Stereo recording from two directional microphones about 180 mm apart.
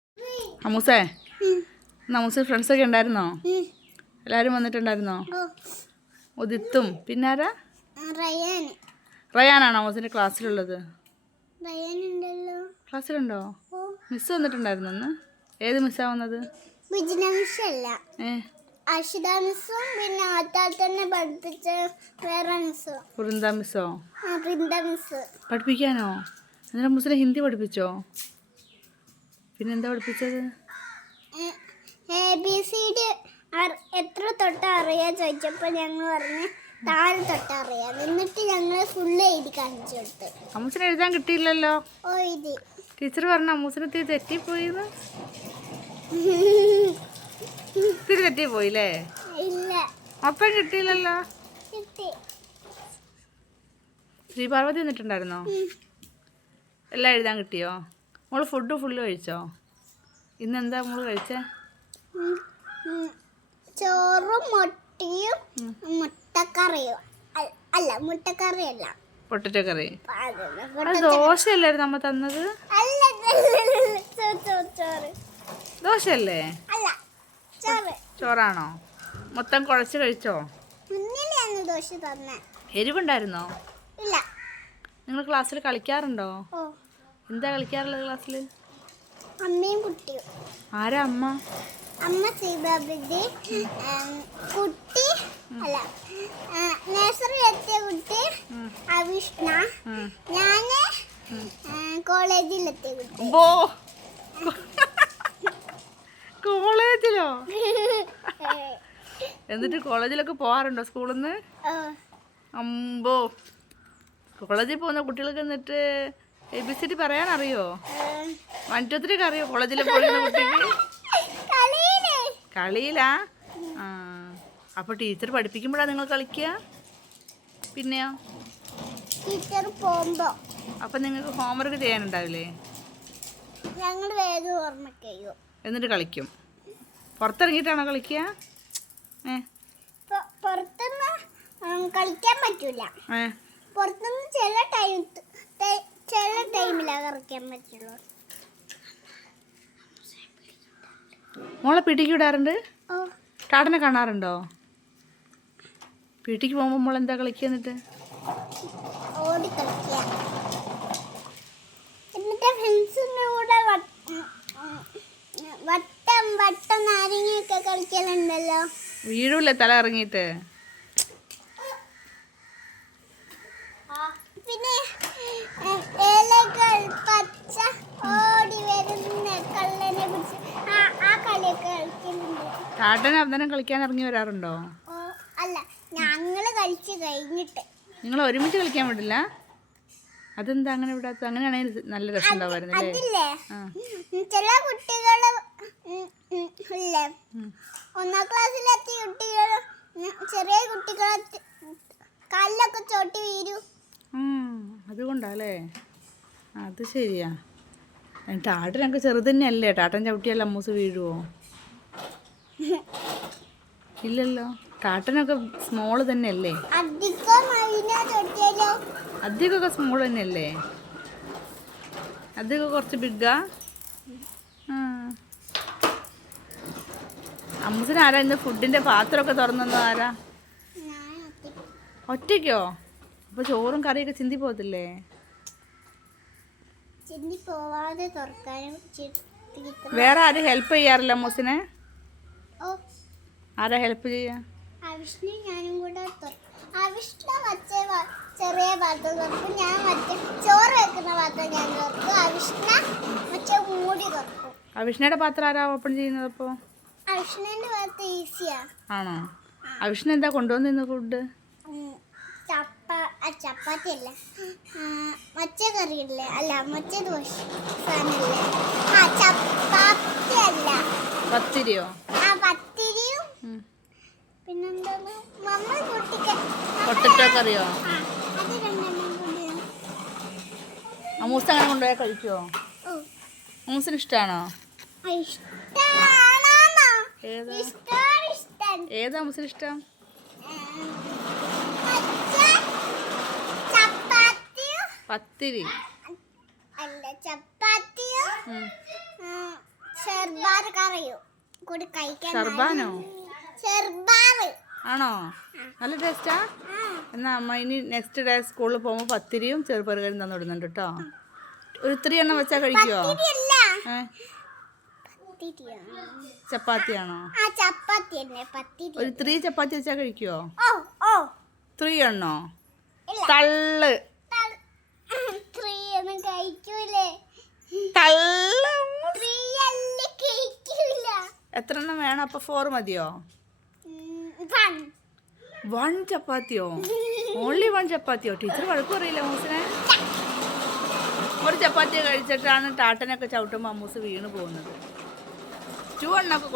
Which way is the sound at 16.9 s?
15° right (ahead or behind).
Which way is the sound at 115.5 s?
5° left (ahead or behind).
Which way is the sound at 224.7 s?
10° left (ahead or behind).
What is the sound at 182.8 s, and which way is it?
Speech, 5° left (ahead or behind).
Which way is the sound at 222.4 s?
10° left (ahead or behind).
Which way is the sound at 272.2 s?
10° right (ahead or behind).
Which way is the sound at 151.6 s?
5° left (ahead or behind).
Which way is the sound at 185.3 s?
10° right (ahead or behind).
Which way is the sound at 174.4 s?
25° right (ahead or behind).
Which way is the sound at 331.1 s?
15° left (ahead or behind).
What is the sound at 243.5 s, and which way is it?
A woman's voice, 10° left (ahead or behind).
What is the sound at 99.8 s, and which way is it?
A child's voice, 5° left (ahead or behind).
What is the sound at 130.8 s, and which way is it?
Speech, 5° left (ahead or behind).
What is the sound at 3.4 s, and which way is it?
Child singing, 25° right (ahead or behind).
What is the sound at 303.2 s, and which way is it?
A child's voice, 20° right (ahead or behind).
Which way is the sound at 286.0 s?
20° right (ahead or behind).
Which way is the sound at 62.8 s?
20° right (ahead or behind).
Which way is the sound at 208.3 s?
15° left (ahead or behind).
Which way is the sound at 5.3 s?
15° right (ahead or behind).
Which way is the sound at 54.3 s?
5° left (ahead or behind).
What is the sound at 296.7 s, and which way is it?
Child singing, 5° right (ahead or behind).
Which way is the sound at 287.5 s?
10° right (ahead or behind).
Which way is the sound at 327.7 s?
Centre (ahead or behind).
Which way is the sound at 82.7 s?
5° left (ahead or behind).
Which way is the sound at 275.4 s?
15° right (ahead or behind).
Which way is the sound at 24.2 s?
15° right (ahead or behind).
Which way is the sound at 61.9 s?
20° right (ahead or behind).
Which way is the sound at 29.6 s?
5° left (ahead or behind).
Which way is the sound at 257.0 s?
15° right (ahead or behind).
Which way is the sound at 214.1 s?
10° left (ahead or behind).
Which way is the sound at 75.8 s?
5° left (ahead or behind).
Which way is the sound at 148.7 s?
35° left (ahead or behind).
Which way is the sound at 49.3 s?
15° right (ahead or behind).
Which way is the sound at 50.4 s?
5° left (ahead or behind).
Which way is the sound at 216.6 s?
15° right (ahead or behind).